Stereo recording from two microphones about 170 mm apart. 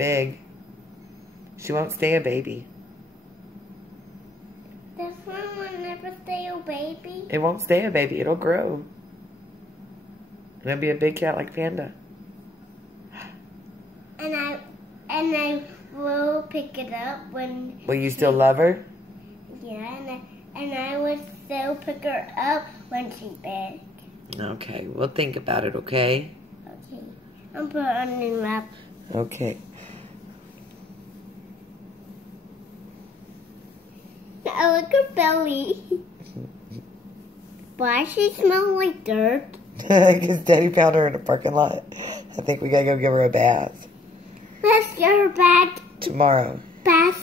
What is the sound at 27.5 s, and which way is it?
A child's voice, 10° right (ahead or behind).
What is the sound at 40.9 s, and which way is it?
Speech, 50° right (ahead or behind).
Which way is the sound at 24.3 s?
35° right (ahead or behind).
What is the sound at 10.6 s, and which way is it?
Speech, 15° right (ahead or behind).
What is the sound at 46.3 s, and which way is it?
Speech, 30° right (ahead or behind).